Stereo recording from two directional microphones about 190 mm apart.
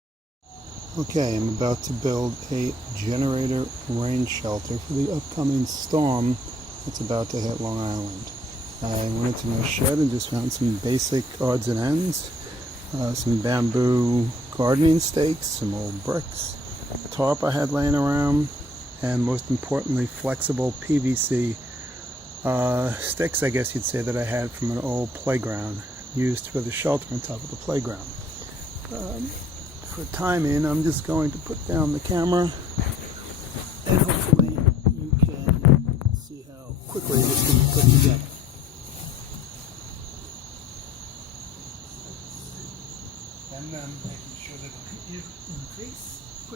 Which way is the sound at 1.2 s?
20° right (ahead or behind).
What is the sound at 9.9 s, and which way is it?
Speech, 25° right (ahead or behind).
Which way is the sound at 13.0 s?
20° right (ahead or behind).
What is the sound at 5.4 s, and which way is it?
Speech, 20° right (ahead or behind).